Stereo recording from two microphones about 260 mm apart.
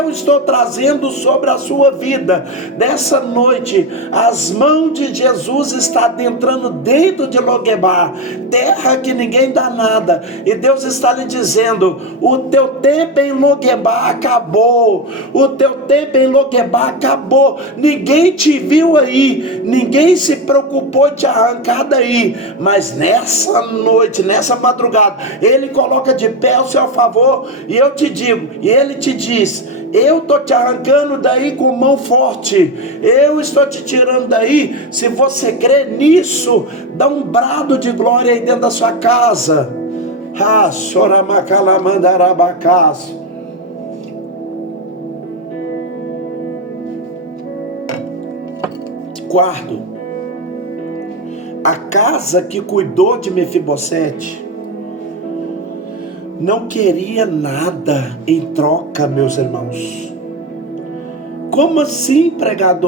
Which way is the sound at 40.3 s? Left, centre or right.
Left.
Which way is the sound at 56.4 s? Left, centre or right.
Left.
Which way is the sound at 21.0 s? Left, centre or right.
Left.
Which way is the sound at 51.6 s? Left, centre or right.
Left.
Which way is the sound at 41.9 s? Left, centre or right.
Left.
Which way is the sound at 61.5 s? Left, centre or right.
Left.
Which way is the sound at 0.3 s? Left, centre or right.
Left.